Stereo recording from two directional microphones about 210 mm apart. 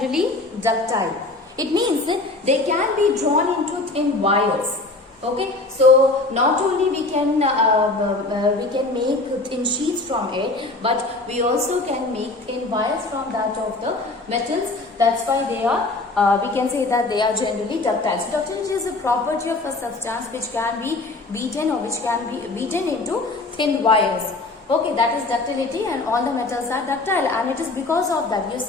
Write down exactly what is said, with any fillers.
ductile. It means they can be drawn into in wires. Okay, so not only we can uh, uh, we can make thin sheets from it, but we also can make thin wires from that of the metals. That's why they are uh, we can say that they are generally ductile. So ductility is a property of a substance which can be beaten or which can be beaten into thin wires. Okay, that is ductility, and all the metals are ductile, and it is because of that you see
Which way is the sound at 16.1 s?
15° left (ahead or behind).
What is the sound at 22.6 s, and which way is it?
A woman's voice, 10° left (ahead or behind).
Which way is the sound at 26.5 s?
10° left (ahead or behind).